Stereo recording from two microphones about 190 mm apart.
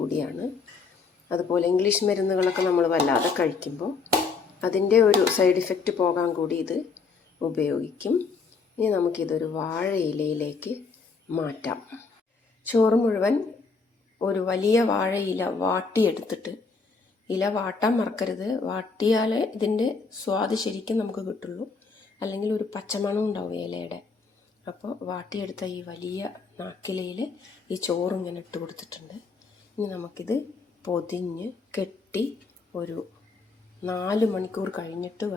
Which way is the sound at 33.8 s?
15° left (ahead or behind).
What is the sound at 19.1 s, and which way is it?
Speech, 20° left (ahead or behind).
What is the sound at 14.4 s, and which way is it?
Speech, 15° left (ahead or behind).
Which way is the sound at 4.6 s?
10° left (ahead or behind).